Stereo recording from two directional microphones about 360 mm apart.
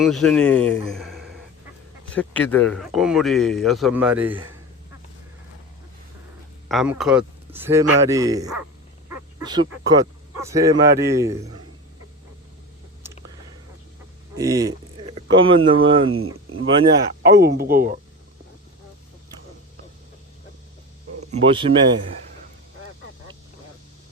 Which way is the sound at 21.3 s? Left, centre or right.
Centre.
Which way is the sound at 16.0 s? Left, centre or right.
Right.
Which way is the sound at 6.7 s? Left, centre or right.
Centre.